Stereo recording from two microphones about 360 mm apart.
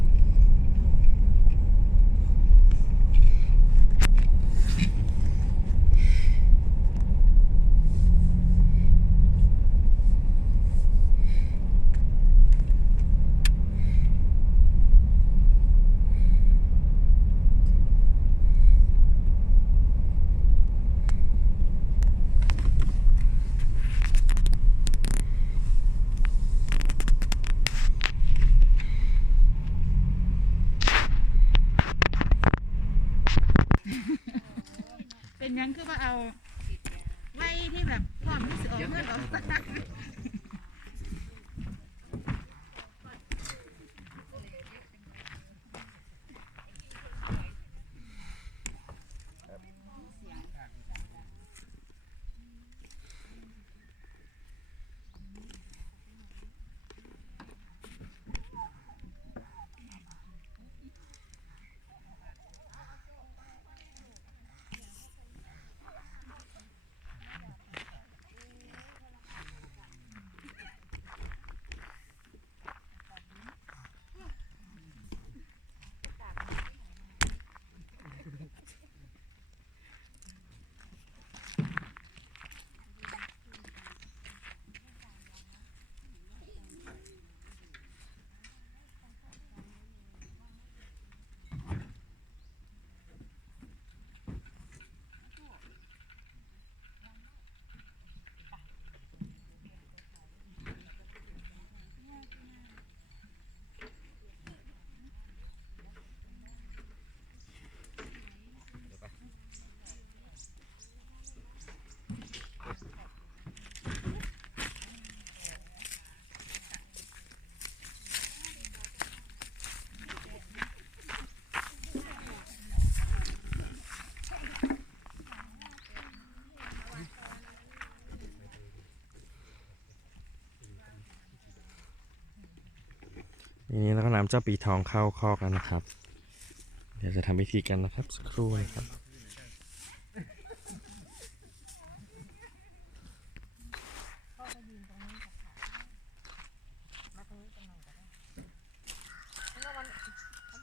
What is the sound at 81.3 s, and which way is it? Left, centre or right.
Walk, centre.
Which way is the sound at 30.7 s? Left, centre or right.
Left.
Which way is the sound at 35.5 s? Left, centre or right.
Left.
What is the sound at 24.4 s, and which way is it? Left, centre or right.
Hum, left.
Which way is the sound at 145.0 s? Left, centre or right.
Centre.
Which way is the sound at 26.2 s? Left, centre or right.
Left.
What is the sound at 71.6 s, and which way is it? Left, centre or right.
Walk, centre.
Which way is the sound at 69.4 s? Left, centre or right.
Centre.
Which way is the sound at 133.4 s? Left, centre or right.
Centre.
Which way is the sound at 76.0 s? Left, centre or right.
Centre.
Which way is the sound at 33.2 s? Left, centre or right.
Left.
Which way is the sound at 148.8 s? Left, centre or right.
Centre.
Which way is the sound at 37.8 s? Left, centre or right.
Left.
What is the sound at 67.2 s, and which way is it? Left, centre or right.
Walk, centre.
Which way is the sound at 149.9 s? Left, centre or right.
Centre.